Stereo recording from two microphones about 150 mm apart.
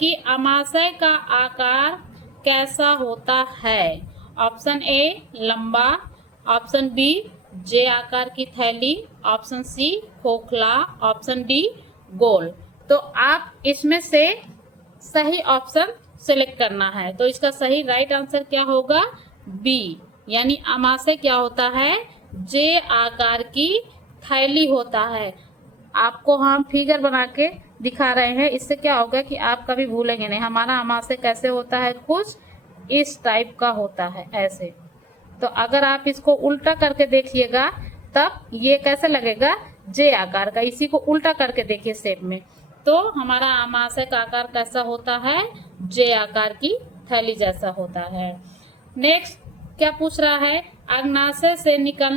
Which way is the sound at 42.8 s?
45° right (ahead or behind).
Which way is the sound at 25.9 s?
25° right (ahead or behind).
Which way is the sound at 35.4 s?
20° right (ahead or behind).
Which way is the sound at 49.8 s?
30° right (ahead or behind).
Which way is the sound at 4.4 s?
50° right (ahead or behind).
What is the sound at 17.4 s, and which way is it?
A woman's voice, 40° right (ahead or behind).